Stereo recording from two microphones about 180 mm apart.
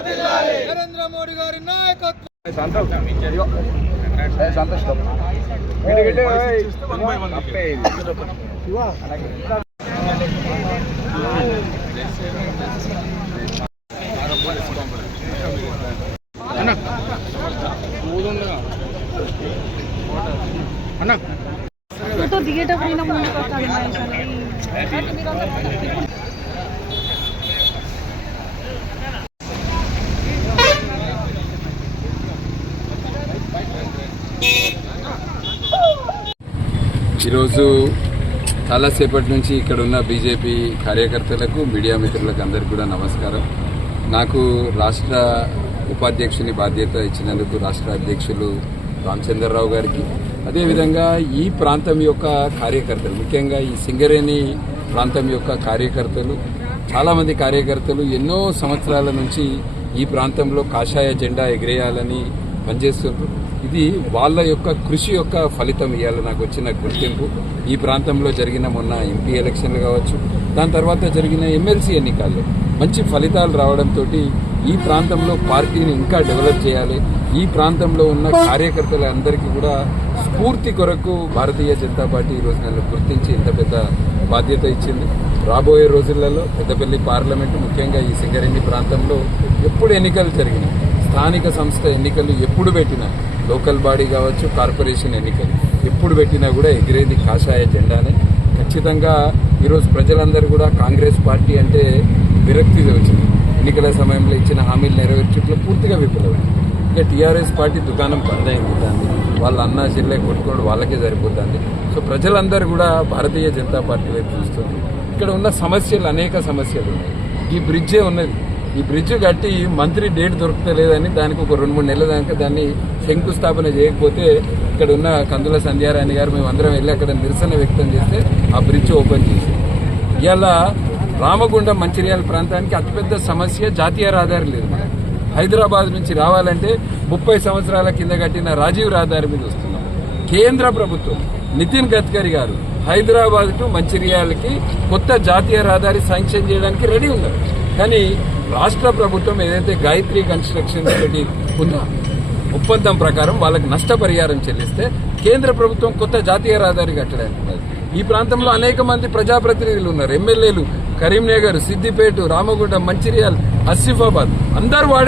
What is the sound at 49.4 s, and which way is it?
Speech, 30° right (ahead or behind).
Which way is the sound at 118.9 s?
30° right (ahead or behind).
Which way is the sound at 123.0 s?
30° right (ahead or behind).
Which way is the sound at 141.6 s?
25° right (ahead or behind).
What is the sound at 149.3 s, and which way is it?
Speech, 25° right (ahead or behind).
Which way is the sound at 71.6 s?
30° right (ahead or behind).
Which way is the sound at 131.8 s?
30° right (ahead or behind).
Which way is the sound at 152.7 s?
30° right (ahead or behind).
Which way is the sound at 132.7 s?
5° right (ahead or behind).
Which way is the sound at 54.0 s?
30° right (ahead or behind).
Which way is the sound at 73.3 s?
30° right (ahead or behind).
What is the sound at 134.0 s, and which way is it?
Speech, 30° right (ahead or behind).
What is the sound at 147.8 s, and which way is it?
Speech, 30° right (ahead or behind).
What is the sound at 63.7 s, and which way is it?
Speech, 30° right (ahead or behind).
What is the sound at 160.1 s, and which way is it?
Speech, centre (ahead or behind).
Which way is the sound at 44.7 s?
30° right (ahead or behind).